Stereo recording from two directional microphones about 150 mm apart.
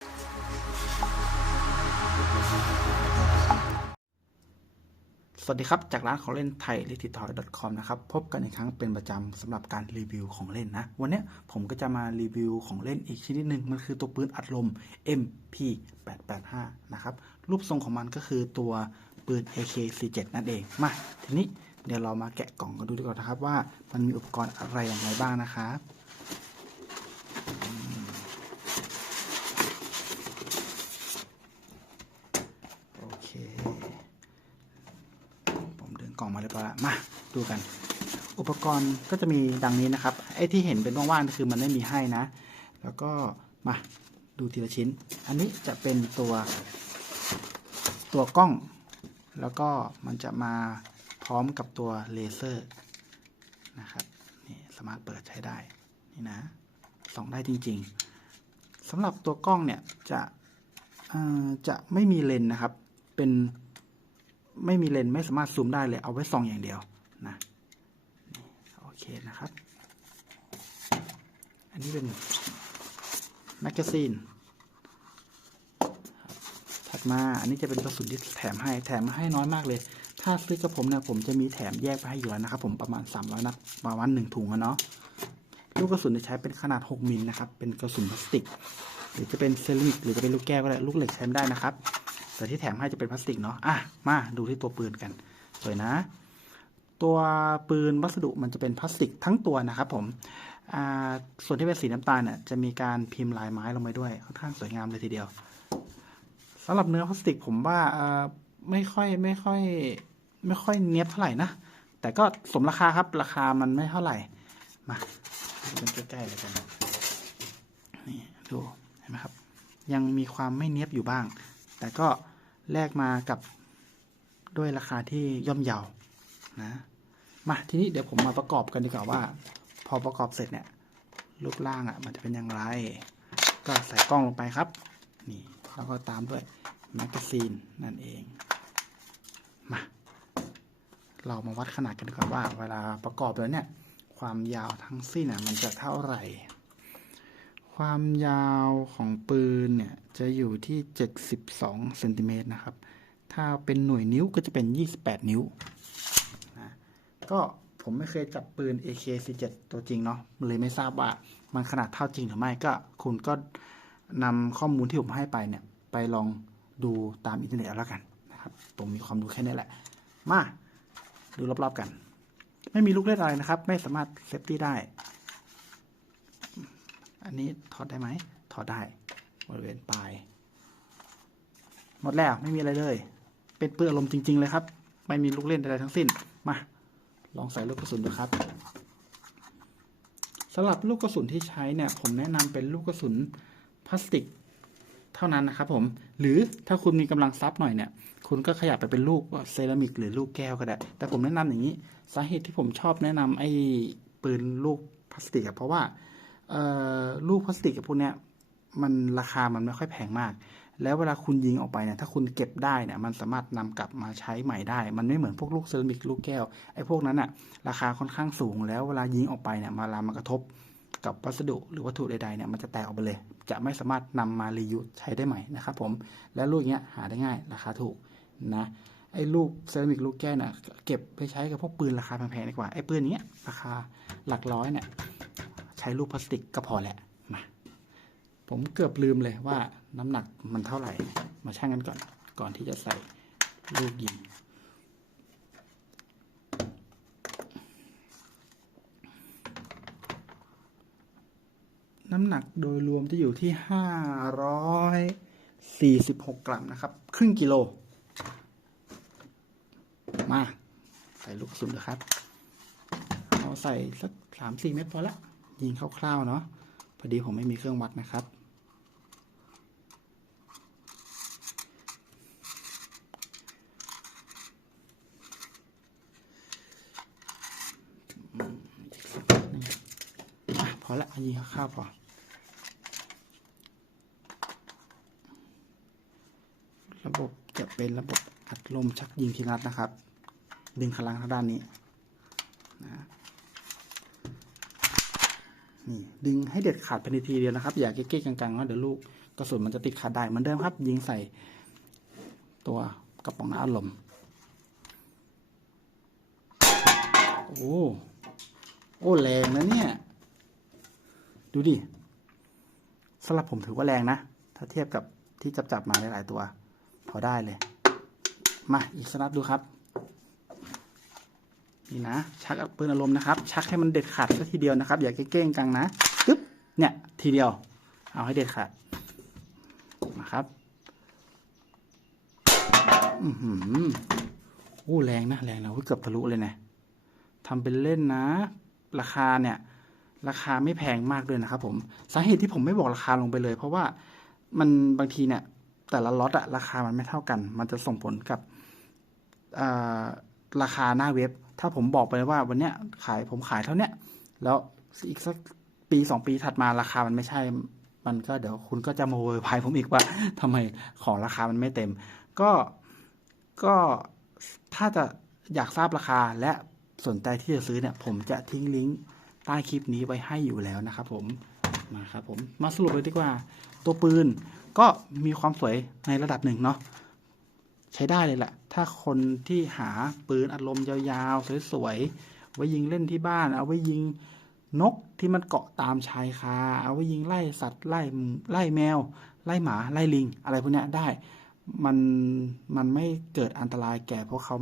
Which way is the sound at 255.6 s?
55° right (ahead or behind).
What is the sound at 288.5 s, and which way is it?
Speech, 50° right (ahead or behind).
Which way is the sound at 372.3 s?
70° right (ahead or behind).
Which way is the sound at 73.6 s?
Centre (ahead or behind).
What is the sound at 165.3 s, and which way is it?
Speech, 30° right (ahead or behind).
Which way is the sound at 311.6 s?
25° right (ahead or behind).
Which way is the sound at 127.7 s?
35° right (ahead or behind).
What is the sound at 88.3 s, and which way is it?
Speech, 40° right (ahead or behind).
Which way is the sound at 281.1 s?
35° right (ahead or behind).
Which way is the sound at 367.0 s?
25° right (ahead or behind).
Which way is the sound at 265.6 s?
45° right (ahead or behind).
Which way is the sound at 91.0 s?
25° right (ahead or behind).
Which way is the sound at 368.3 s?
20° right (ahead or behind).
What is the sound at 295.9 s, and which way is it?
Speech, 20° right (ahead or behind).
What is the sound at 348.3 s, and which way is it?
Speech, 10° right (ahead or behind).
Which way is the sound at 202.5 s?
75° right (ahead or behind).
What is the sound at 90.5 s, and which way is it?
Speech, 50° right (ahead or behind).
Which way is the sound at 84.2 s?
20° right (ahead or behind).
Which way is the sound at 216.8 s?
10° right (ahead or behind).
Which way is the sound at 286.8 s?
55° right (ahead or behind).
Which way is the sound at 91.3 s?
5° right (ahead or behind).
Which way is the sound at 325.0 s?
20° right (ahead or behind).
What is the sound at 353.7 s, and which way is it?
Speech, 20° right (ahead or behind).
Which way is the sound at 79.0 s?
35° right (ahead or behind).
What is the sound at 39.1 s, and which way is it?
Speech, 15° right (ahead or behind).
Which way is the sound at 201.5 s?
25° right (ahead or behind).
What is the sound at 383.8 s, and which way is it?
Speech, 30° right (ahead or behind).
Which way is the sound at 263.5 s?
40° right (ahead or behind).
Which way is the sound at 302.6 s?
35° right (ahead or behind).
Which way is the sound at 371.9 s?
50° right (ahead or behind).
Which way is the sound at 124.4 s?
5° right (ahead or behind).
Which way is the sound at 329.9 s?
10° right (ahead or behind).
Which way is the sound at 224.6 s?
25° right (ahead or behind).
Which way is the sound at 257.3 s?
30° right (ahead or behind).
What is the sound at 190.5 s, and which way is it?
Speech, 45° right (ahead or behind).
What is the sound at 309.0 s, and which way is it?
Speech, 30° right (ahead or behind).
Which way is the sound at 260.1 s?
65° right (ahead or behind).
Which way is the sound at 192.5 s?
90° right.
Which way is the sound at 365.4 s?
5° right (ahead or behind).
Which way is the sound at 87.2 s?
55° right (ahead or behind).